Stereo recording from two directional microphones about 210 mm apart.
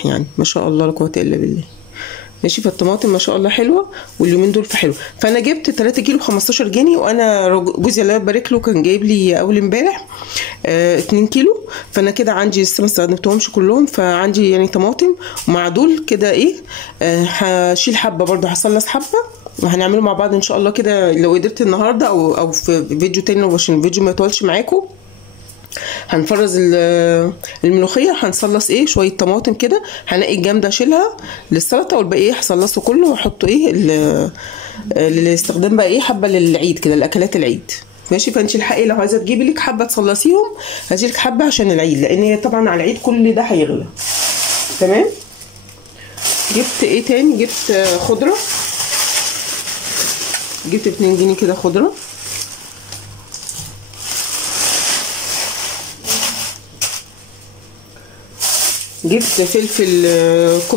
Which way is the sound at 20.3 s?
35° left (ahead or behind).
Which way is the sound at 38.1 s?
45° left (ahead or behind).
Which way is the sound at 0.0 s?
50° left (ahead or behind).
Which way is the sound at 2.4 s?
50° left (ahead or behind).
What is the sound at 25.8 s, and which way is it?
Speech, 40° left (ahead or behind).